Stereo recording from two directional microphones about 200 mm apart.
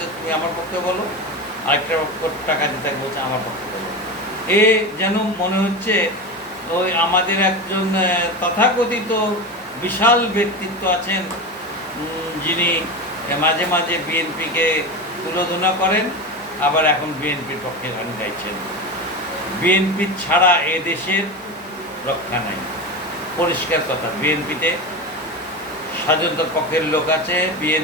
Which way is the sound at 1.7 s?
10° left (ahead or behind).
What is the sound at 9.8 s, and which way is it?
Speech, 10° left (ahead or behind).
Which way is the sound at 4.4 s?
10° left (ahead or behind).